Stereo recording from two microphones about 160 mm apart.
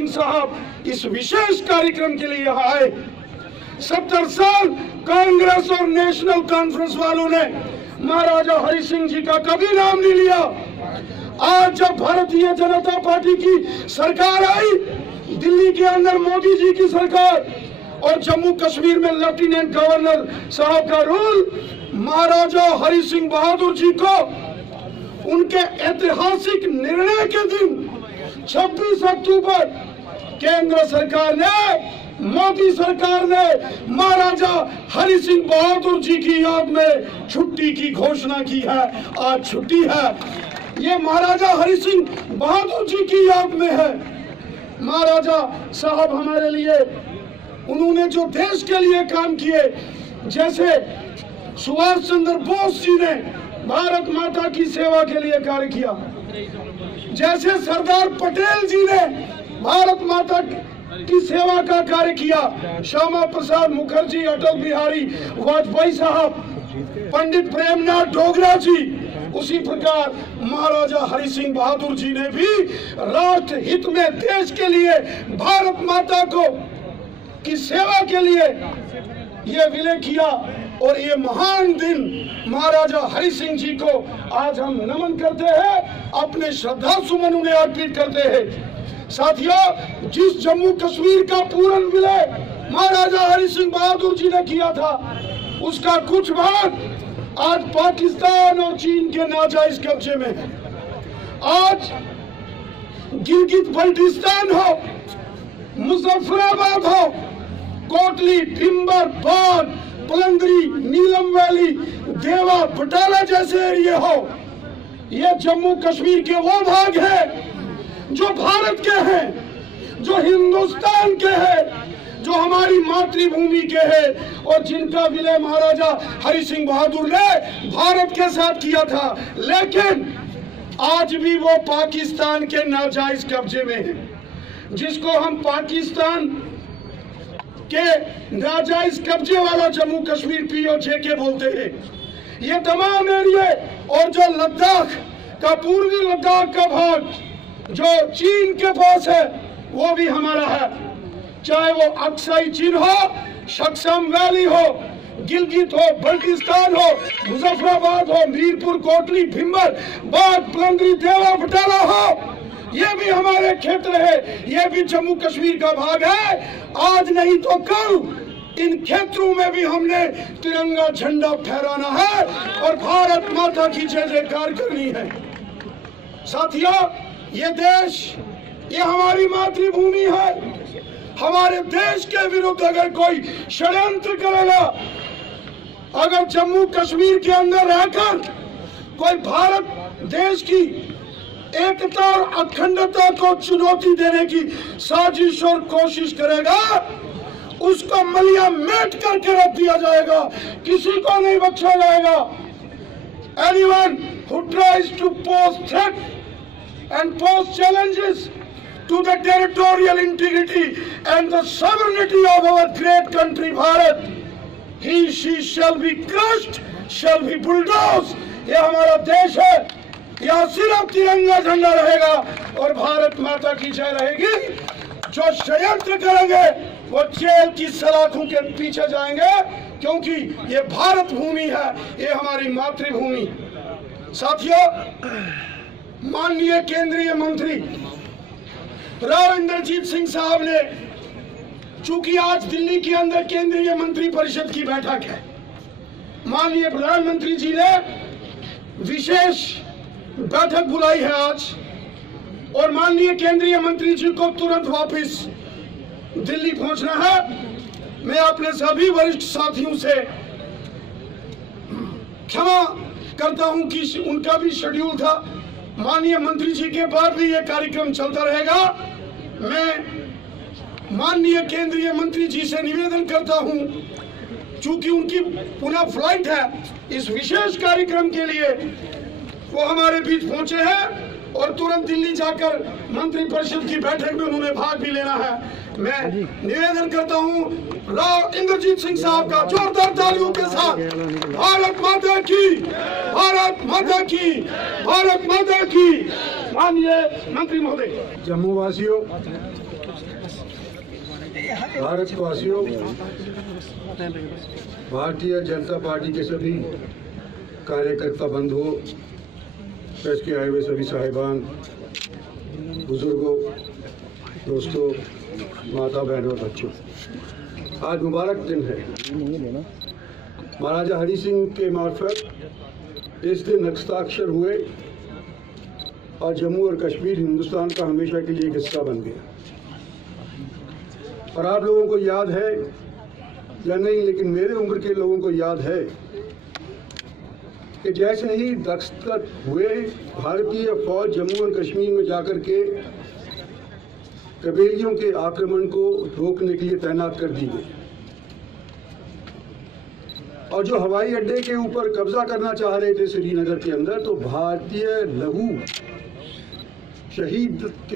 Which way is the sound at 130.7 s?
25° left (ahead or behind).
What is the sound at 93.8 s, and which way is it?
A man's voice, 5° right (ahead or behind).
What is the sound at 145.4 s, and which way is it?
A man's voice, 30° left (ahead or behind).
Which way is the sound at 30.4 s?
5° left (ahead or behind).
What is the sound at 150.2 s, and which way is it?
A man's voice, centre (ahead or behind).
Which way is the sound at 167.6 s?
10° right (ahead or behind).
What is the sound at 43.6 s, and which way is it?
A man's voice, 5° right (ahead or behind).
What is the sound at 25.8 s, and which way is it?
A man's voice, 5° right (ahead or behind).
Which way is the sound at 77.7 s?
5° left (ahead or behind).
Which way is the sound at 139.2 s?
30° left (ahead or behind).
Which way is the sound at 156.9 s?
85° left.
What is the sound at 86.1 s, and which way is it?
A man's voice, 5° right (ahead or behind).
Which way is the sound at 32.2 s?
Centre (ahead or behind).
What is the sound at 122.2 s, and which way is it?
A man's voice, 25° left (ahead or behind).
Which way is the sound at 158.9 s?
Centre (ahead or behind).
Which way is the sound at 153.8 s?
Centre (ahead or behind).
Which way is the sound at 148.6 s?
5° right (ahead or behind).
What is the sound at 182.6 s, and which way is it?
A man's voice, 5° right (ahead or behind).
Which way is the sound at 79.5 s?
Centre (ahead or behind).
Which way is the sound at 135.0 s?
Centre (ahead or behind).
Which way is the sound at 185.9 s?
5° right (ahead or behind).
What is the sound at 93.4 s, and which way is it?
Speech, 20° left (ahead or behind).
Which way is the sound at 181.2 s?
10° right (ahead or behind).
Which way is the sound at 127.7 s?
Centre (ahead or behind).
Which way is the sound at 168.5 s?
10° right (ahead or behind).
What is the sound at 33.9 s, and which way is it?
A man's voice, centre (ahead or behind).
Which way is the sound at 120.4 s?
Centre (ahead or behind).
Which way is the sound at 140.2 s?
30° left (ahead or behind).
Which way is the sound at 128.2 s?
25° left (ahead or behind).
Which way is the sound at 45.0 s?
Centre (ahead or behind).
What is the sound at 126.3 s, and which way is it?
A man's voice, 25° left (ahead or behind).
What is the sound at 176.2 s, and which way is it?
A man's voice, 5° right (ahead or behind).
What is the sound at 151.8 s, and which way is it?
A man's voice, 25° left (ahead or behind).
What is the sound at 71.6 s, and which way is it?
A man's voice, centre (ahead or behind).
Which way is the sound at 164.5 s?
Centre (ahead or behind).